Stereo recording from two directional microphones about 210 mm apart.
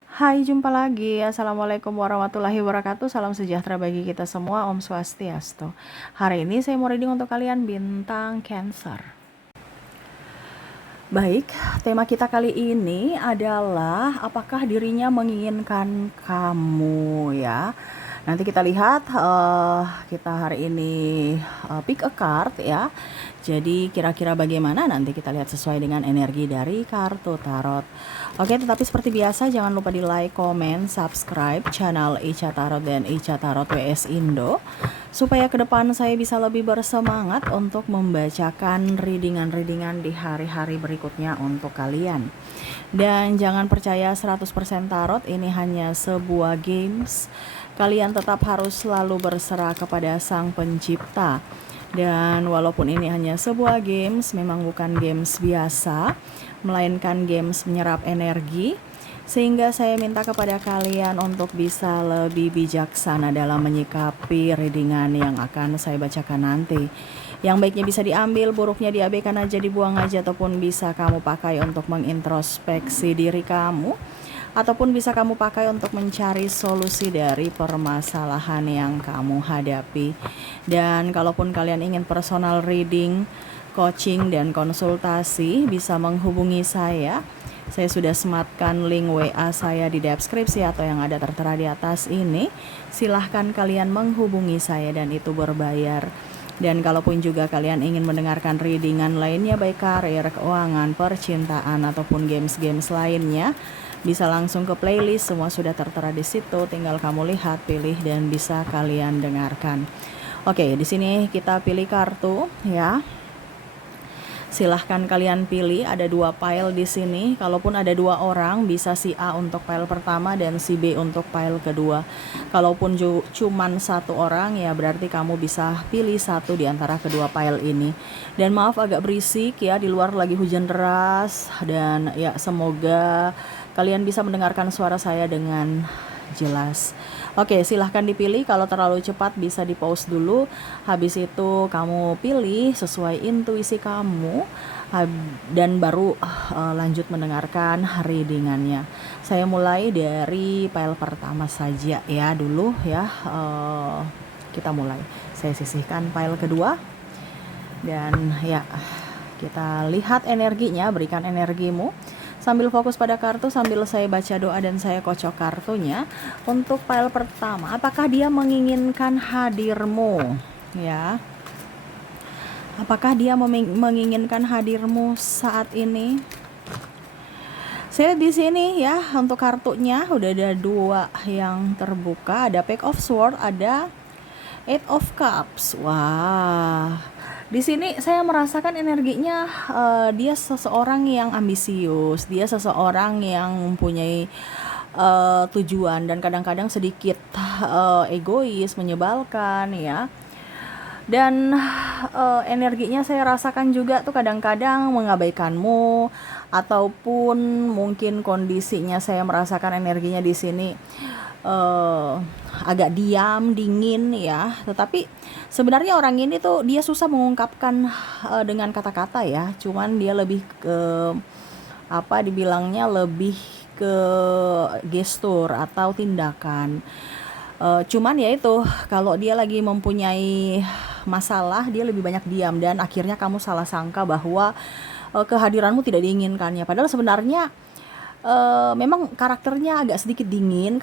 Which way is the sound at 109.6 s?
30° right (ahead or behind).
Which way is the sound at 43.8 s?
30° right (ahead or behind).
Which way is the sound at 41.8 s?
20° right (ahead or behind).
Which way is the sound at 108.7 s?
30° right (ahead or behind).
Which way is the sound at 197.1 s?
25° right (ahead or behind).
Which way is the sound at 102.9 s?
30° right (ahead or behind).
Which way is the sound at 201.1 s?
Centre (ahead or behind).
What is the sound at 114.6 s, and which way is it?
Speech, 30° right (ahead or behind).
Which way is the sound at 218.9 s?
20° right (ahead or behind).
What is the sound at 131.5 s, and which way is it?
Speech, 20° right (ahead or behind).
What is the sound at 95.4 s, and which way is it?
Speech, 30° right (ahead or behind).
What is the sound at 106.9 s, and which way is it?
Speech, 30° right (ahead or behind).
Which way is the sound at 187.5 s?
Centre (ahead or behind).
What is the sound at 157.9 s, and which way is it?
A woman's voice, 10° right (ahead or behind).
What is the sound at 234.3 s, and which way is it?
Speech, 20° right (ahead or behind).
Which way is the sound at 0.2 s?
10° right (ahead or behind).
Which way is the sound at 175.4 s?
30° right (ahead or behind).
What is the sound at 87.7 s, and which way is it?
A woman's voice, 30° right (ahead or behind).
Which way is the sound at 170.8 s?
30° right (ahead or behind).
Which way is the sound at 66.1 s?
30° right (ahead or behind).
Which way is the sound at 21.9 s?
15° right (ahead or behind).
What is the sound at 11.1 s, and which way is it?
Speech, 15° right (ahead or behind).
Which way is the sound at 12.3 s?
Centre (ahead or behind).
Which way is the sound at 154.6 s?
20° right (ahead or behind).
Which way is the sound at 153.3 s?
20° right (ahead or behind).